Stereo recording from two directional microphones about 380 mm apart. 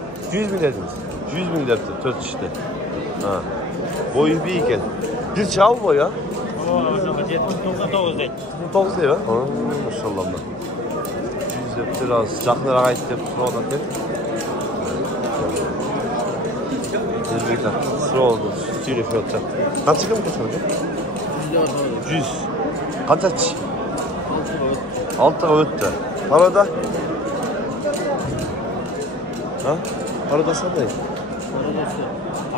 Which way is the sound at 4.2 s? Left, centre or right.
Centre.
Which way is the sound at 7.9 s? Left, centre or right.
Centre.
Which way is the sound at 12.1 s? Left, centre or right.
Centre.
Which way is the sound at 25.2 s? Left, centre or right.
Centre.